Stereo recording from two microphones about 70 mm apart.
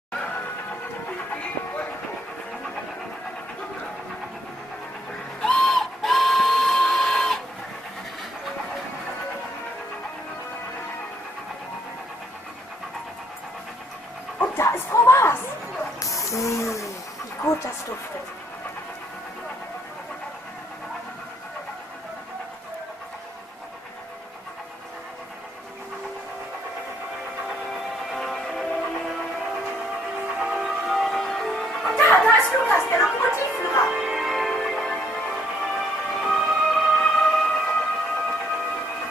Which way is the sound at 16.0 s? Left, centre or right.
Left.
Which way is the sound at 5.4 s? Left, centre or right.
Centre.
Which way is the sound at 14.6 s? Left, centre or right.
Left.